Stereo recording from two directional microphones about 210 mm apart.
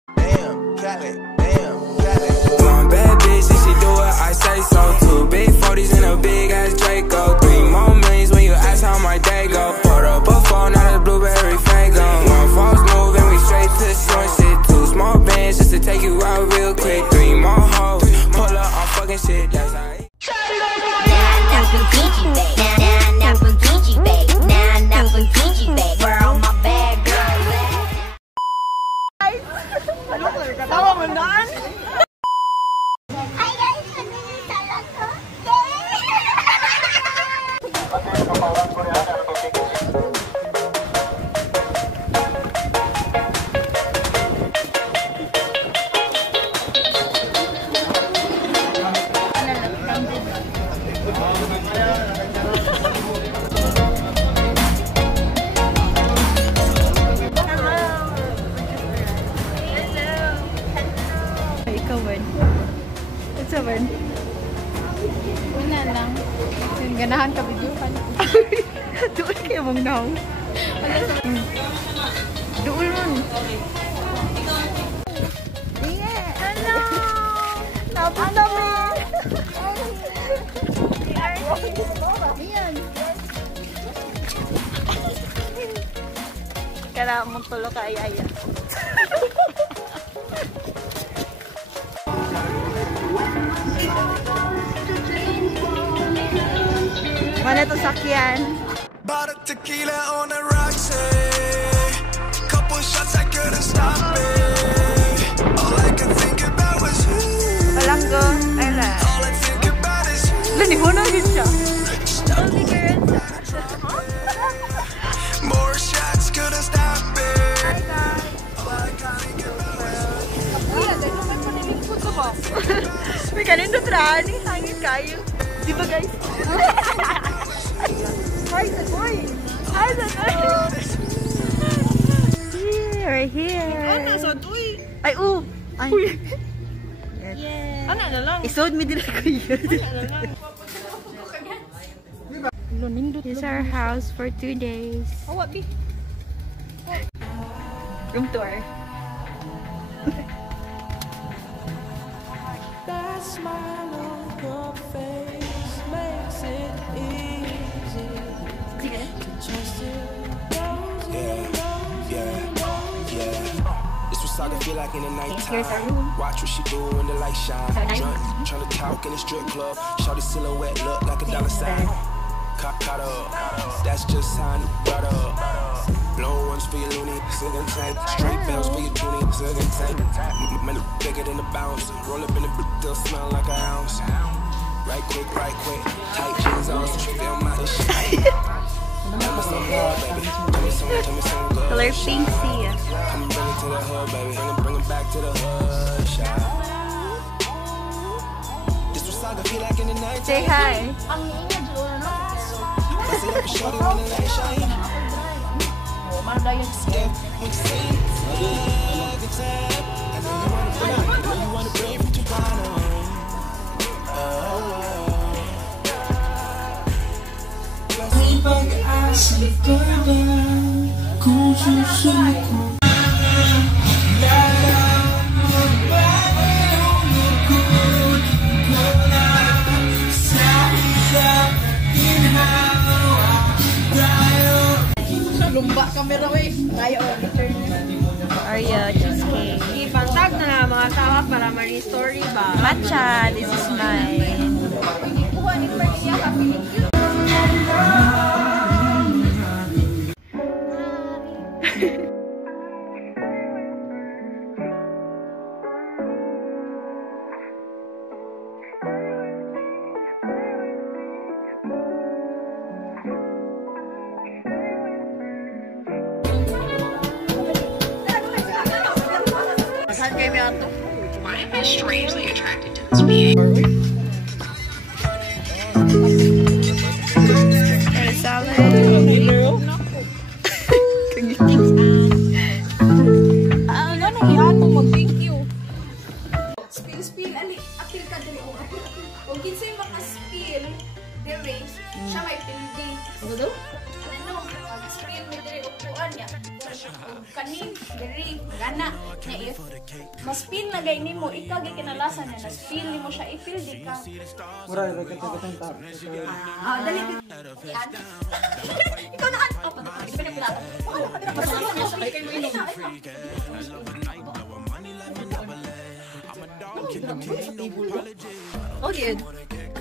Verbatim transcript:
Damn, Cali, damn, Cali. One bad bitch, if she do it, I say so. Two big forties and a big ass Draco. Three more millions when you ask how my day go. Put up a phone, not a blueberry fango. One false move and we straight to short shit. Two small bands just to take you out real quick. Three more hoes, pull up on fucking shit. That's how it. Saban. Wala lang. Yung ganahan ka videohan. Doon kayo mong daw. Doon mo. Yeah. Hello. Tapos kami. Ayan. Kailangan mong tulo ka ay-aya. Mana to sakyan? Bought a tequila on the rocks, couple shots I couldn't stop it. All I could think about was you. Palanggo, ay na. All I think about is you. Lani mo na yun siya. More shots couldn't stop it. All I could think about was you. Iya, dahil naman pa nilipot sa ba? May kanin doon ni hangin kayo. Di ba guys? Hi, boy. Hi, boy. Yeah, right here. Ana sa tuy. Ay, oh. Ay. Yeah. Ana na lang. Isod mi dira ko yun. Ana na lang. This is our house for two days. Oh, what be? Room tour. That smile on your face makes it easy. I can feel like in the nighttime. Watch what she do when the light shine. Drunk, trying to talk in the strip club. Shawty silhouette look like a dollar sign. Caught, caught up, that's just how I brought up. Blown ones for your loony, second tank. Straight bells for your toonie, second tank. Money bigger than the bounce. Roll up in the brick, still smell like an ounce. Right quick, right quick. Tight jeans on, so you feel my shit. Tell me something good, baby. Tell me something, tell me something good. Hello, Pink Sia. Come and bring it to the hood, baby. Bring it, bring it back to the hood, shop. This was Saga feel like in the night. Say hi. Pag-asa terbang kung susuko dalam membangun ikut bola sa isang ginhawa tayo. Lumba kamera weh. Tayo Arya, cheesecake. Ipantag na mga tawag para ma-restory ba? Matcha, this is mine. Why am I strangely attracted to this being? Spill, spill, ali, apil ka dali o apil, apil. Kung kinsay maka-spill, dere, siya may pildi. Ano daw? Ano, mag-spill, may dere upuan niya. Kanin, dere, gana. Nga if, mas-spill na gay mo, ikaw gay kinalasan niya, na-spill mo siya, ipildi ka. Muray, ragkat-ragkatan ta. Ah, dali, yan. Ikaw na, ano pa, pinapilala. Paano ka, pinapilala mo siya, kayo mo ino. Oh, dude.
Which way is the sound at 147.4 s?
Centre (ahead or behind).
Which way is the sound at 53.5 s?
Centre (ahead or behind).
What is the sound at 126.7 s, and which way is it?
Music, centre (ahead or behind).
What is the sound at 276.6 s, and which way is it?
Music, 30° right (ahead or behind).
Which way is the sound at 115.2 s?
Centre (ahead or behind).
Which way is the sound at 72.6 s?
Centre (ahead or behind).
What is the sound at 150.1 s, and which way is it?
Speech, 5° left (ahead or behind).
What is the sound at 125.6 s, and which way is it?
Speech, centre (ahead or behind).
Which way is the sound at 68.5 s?
5° left (ahead or behind).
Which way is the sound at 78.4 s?
15° right (ahead or behind).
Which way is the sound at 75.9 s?
15° right (ahead or behind).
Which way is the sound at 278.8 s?
40° left (ahead or behind).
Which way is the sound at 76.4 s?
Centre (ahead or behind).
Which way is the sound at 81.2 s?
Centre (ahead or behind).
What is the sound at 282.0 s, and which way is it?
Music, 5° left (ahead or behind).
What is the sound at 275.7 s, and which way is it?
Speech, 10° right (ahead or behind).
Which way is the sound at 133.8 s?
35° left (ahead or behind).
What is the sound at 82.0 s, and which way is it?
Speech, 35° right (ahead or behind).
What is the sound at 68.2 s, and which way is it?
Music, centre (ahead or behind).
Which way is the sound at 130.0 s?
5° right (ahead or behind).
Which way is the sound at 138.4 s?
5° left (ahead or behind).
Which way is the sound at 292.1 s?
10° left (ahead or behind).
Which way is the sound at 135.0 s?
5° left (ahead or behind).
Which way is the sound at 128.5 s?
15° left (ahead or behind).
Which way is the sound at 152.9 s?
Centre (ahead or behind).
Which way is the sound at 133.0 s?
10° left (ahead or behind).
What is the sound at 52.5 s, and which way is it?
Music, 30° left (ahead or behind).